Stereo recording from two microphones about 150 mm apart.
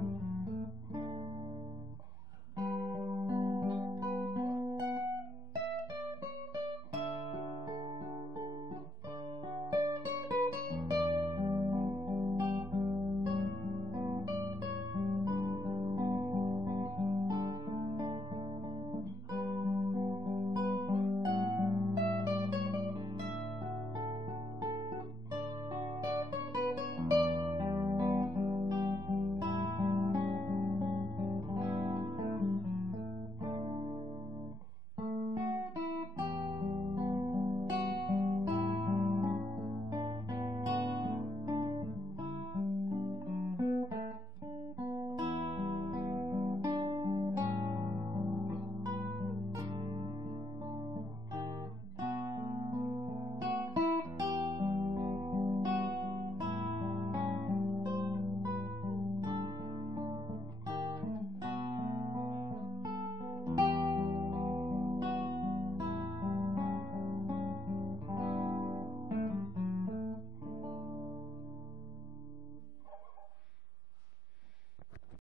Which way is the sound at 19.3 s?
25° right (ahead or behind).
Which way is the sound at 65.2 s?
30° right (ahead or behind).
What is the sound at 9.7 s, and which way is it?
Music, 25° right (ahead or behind).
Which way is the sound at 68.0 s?
25° right (ahead or behind).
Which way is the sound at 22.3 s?
25° right (ahead or behind).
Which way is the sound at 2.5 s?
25° right (ahead or behind).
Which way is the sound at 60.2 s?
25° right (ahead or behind).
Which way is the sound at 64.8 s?
25° right (ahead or behind).